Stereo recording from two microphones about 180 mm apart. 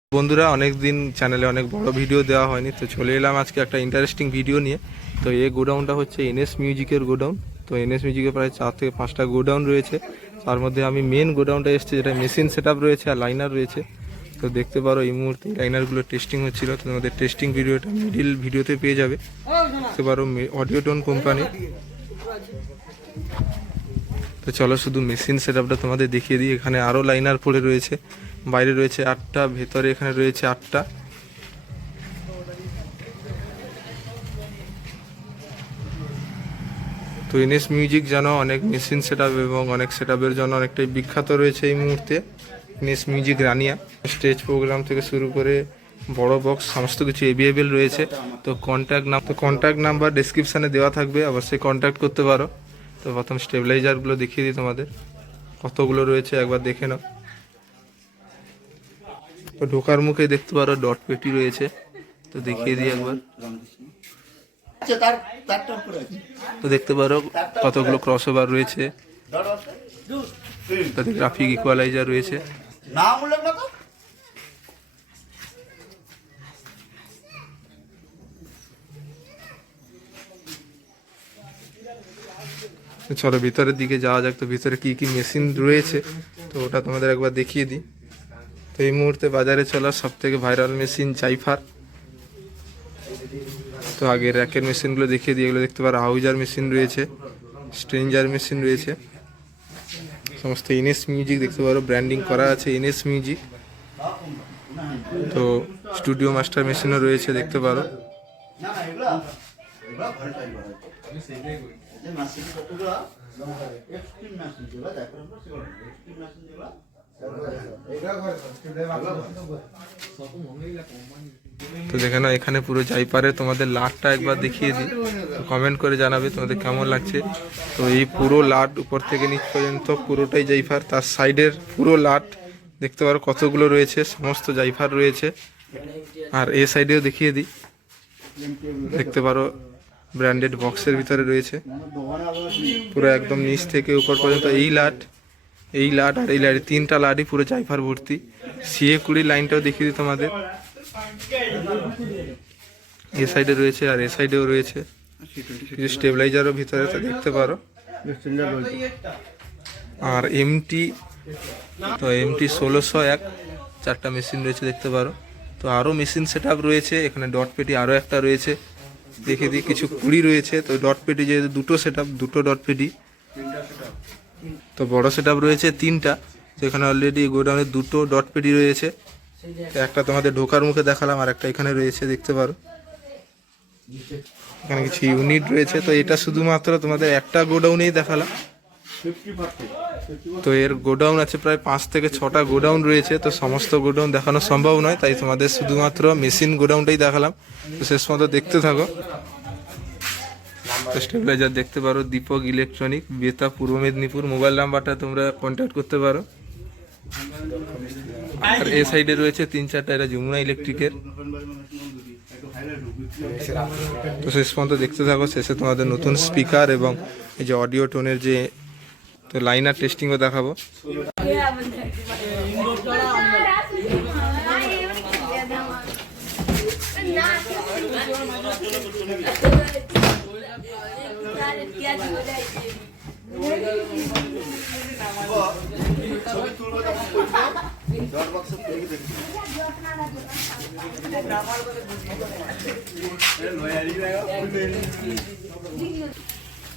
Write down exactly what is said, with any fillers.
বন্ধুরা, অনেক দিন চ্যানেলে অনেক বড় ভিডিও দেওয়া হয়নি, তো চলে এলাম আজকে একটা ইন্টারেস্টিং ভিডিও নিয়ে। তো এই গোডাউনটা হচ্ছে এনএস মিউজিকের গোডাউন। তো এনএস মিউজিকের প্রায় চার থেকে পাঁচটা গোডাউন রয়েছে, তার মধ্যে আমি মেন গোডাউনটা এসেছি যেটা মেশিন সেট আপ রয়েছে আর লাইনার রয়েছে। তো দেখতে পারো এই মুহূর্তে লাইনারগুলো টেস্টিং হচ্ছিল, তো তোমাদের টেস্টিং ভিডিওটা মিডিল ভিডিওতে পেয়ে যাবে। দেখতে পারো অডিওটোন কোম্পানি। তো চলো শুধু মেশিন সেট আপটা তোমাদের দেখিয়ে দিই। এখানে আরও লাইনার পড়ে রয়েছে, বাইরে রয়েছে আটটা, ভেতরে এখানে রয়েছে আটটা। তো এনএস মিউজিক জানো অনেক মেশিন সেট আপ এবং অনেক সেট আপের জন্য অনেকটাই বিখ্যাত রয়েছে এই মুহূর্তে। NS music Rania stage programme থেকে শুরু করে বড় বক্স সমস্ত কিছু এভেলেবেল রয়েছে। তো কন্ট্যাক্ট নাম তো কন্ট্যাক্ট নাম্বার ডেসক্রিপশানে দেওয়া থাকবে, অবশ্যই কন্ট্যাক্ট করতে পারো। তো প্রথম স্টেবিলাইজারগুলো দেখিয়ে দিই তোমাদের, কতগুলো রয়েছে একবার দেখে নাও। তো ঢোকার মুখে দেখতে পারো ডট পেটি রয়েছে, তো দেখিয়ে দিই একবার। তো দেখতে পারো কতগুলো ক্রস ওভার রয়েছে, তাতে গ্রাফিক ইকুয়ালাইজার রয়েছে। চলো ভিতরের দিকে যাওয়া যাক। তো ভিতরে কি কি মেশিন রয়েছে তো ওটা তোমাদের একবার দেখিয়ে দিই। তো এই মুহূর্তে বাজারে চলা সব থেকে ভাইরাল মেশিন জাইফার। তো আগে র্যাকের মেশিনগুলো দেখিয়ে দিই। এগুলো দেখতে পারো হাউজার মেশিন রয়েছে, স্ট্রেঞ্জার মেশিন রয়েছে, সমস্ত এনএস মিউজিক দেখতে পারো ব্র্যান্ডিং করা আছে এনএস মিউজিক। তো স্টুডিও মাস্টার মেশিনও রয়েছে দেখতে পারো। তো দেখে নাও এখানে পুরো জাইপারের তোমাদের লাটটা একবার দেখিয়ে দিই, তো কমেন্ট করে জানাবে তোমাদের কেমন লাগছে। তো এই পুরো লাট উপর থেকে নিচ পর্যন্ত পুরোটাই জাইফার, তার সাইডের পুরো লাট দেখতে পারো কতগুলো রয়েছে, সমস্ত জাইফার রয়েছে। আর এই সাইডেও দেখিয়ে দিই, দেখতে পারো ব্র্যান্ডেড বক্সের ভিতরে রয়েছে পুরো একদম নিচ থেকে উপর পর্যন্ত। এই লাট এই লাট আর এই লাট তিনটা লাটই পুরো জাইফার ভর্তি। সিএ কুড়ি লাইনটাও দেখিয়ে দিই তোমাদের, এ সাইডে রয়েছে আর এ সাইডেও রয়েছে কিছু স্টেবিলাইজারও ভিতরে দেখতে পারো। আর এমটি তো এমটি ষোলোশো এক চারটা মেশিন রয়েছে দেখতে পারো। তো আরও মেশিন সেট আপ রয়েছে, এখানে ডট পেটি আরও একটা রয়েছে দেখে দিই, কিছু কুড়ি রয়েছে। তো ডট পেটি যেহেতু দুটো সেট আপ, দুটো ডট পেটি। তো বড় সেট আপ রয়েছে তিনটা, তো এখানে অলরেডি গোডাউনে দুটো ডট পেটি রয়েছে। একটা তোমাদের ঢোকার মুখে দেখালাম, আর একটা এখানে রয়েছে দেখতে পারো। এখানে কিছু ইউনিট রয়েছে, তো এটা শুধুমাত্র তোমাদের একটা গোডাউনেই দেখালাম। তো এর গোডাউন আছে প্রায় পাঁচ থেকে ছটা গোডাউন রয়েছে, তো সমস্ত গোডাউন দেখানো সম্ভব নয়, তাই তোমাদের শুধুমাত্র মেশিন গোডাউনটাই দেখালাম। তো শেষ মতো দেখতে থাকো। স্টেবিলাইজার দেখতে পারো দীপক ইলেকট্রনিক, বেতা, পূর্ব মেদিনীপুর। মোবাইল নাম্বারটা তোমরা কন্ট্যাক্ট করতে পারো। আর এই সাইডে রয়েছে তিন চারটা, এটা যমুনা ইলেকট্রিকের। তো শেষ পর্যন্ত দেখতে থাকো, শেষে তোমাদের নতুন স্পিকার এবং এই যে অডিও টোনের যে তো লাইনার টেস্টিংও দেখাবো।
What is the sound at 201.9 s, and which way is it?
A man's voice, 5° right (ahead or behind).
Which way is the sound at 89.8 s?
5° left (ahead or behind).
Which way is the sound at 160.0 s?
5° left (ahead or behind).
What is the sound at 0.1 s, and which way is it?
Speech, 5° left (ahead or behind).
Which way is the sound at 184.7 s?
5° left (ahead or behind).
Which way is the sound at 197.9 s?
15° right (ahead or behind).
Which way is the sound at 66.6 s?
10° left (ahead or behind).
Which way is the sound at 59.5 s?
Centre (ahead or behind).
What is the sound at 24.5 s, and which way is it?
Speech, 5° left (ahead or behind).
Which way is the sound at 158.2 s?
60° right (ahead or behind).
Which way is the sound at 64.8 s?
35° left (ahead or behind).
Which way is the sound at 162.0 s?
5° left (ahead or behind).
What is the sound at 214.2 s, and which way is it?
A man's voice, 10° right (ahead or behind).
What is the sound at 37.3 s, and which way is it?
Speech, centre (ahead or behind).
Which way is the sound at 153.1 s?
5° left (ahead or behind).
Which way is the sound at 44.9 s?
Centre (ahead or behind).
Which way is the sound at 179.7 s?
15° left (ahead or behind).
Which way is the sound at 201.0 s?
5° right (ahead or behind).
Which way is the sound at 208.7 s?
5° right (ahead or behind).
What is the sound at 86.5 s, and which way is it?
A man's voice, centre (ahead or behind).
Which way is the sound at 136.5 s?
5° left (ahead or behind).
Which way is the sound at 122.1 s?
10° left (ahead or behind).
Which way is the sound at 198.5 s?
Centre (ahead or behind).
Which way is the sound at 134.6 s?
5° left (ahead or behind).